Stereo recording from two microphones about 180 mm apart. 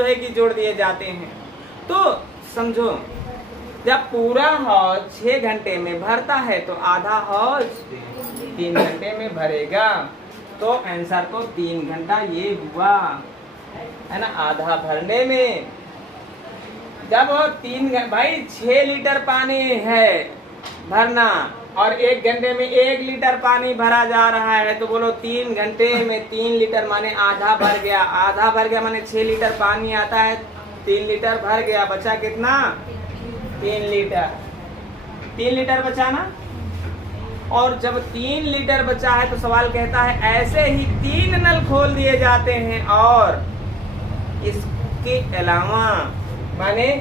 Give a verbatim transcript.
की जोड़ दिए जाते हैं। तो समझो, जब पूरा हौज छह घंटे में भरता है तो आधा हौज तीन घंटे में भरेगा। तो आंसर तो तीन घंटा ये हुआ है ना, आधा भरने में। जब तीन भाई छह लीटर पानी है भरना और एक घंटे में एक लीटर पानी भरा जा रहा है, तो बोलो तीन घंटे में तीन लीटर माने आधा भर गया। आधा भर गया माने छह लीटर पानी आता है, तीन लीटर भर गया, बचा कितना? तीन लीटर। तीन लीटर बचा ना। और जब तीन लीटर बचा है तो सवाल कहता है ऐसे ही तीन नल खोल दिए जाते हैं और इसके अलावा माने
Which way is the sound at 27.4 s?
15° right (ahead or behind).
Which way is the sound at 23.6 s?
15° right (ahead or behind).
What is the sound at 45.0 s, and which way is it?
A woman's voice, 15° right (ahead or behind).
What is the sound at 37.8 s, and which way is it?
A woman's voice, 25° right (ahead or behind).